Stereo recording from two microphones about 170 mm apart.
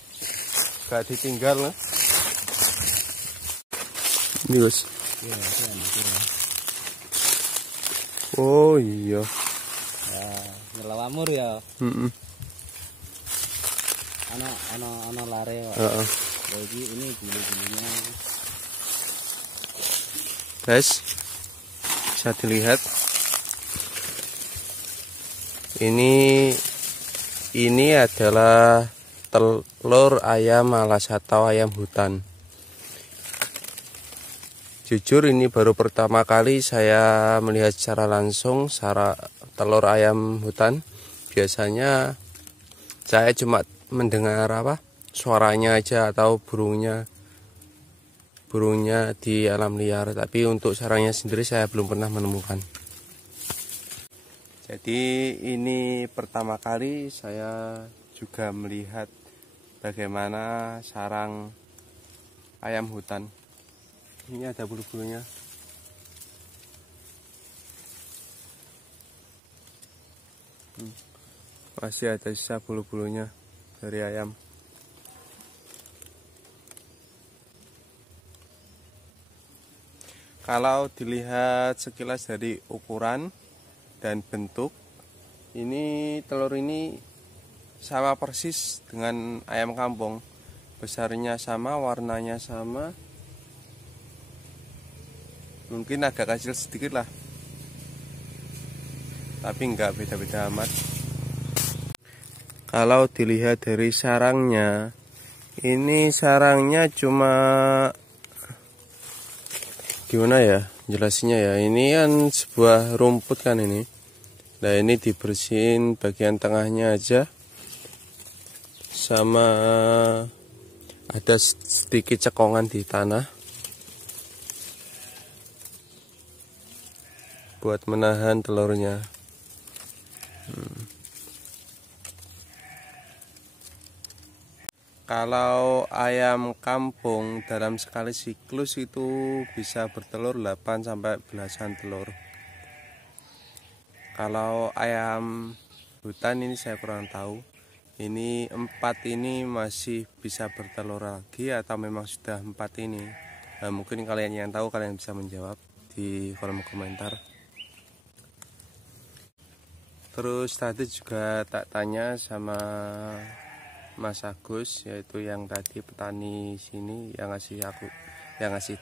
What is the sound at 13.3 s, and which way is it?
Crumpling, centre (ahead or behind).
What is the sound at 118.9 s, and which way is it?
Speech, 35° left (ahead or behind).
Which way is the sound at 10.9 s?
30° right (ahead or behind).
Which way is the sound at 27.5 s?
5° left (ahead or behind).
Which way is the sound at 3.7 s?
Centre (ahead or behind).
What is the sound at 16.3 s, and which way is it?
Frying, 5° right (ahead or behind).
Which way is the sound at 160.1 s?
Centre (ahead or behind).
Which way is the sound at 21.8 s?
Centre (ahead or behind).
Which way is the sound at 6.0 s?
10° left (ahead or behind).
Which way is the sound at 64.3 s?
Centre (ahead or behind).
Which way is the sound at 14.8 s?
45° right (ahead or behind).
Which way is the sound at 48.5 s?
Centre (ahead or behind).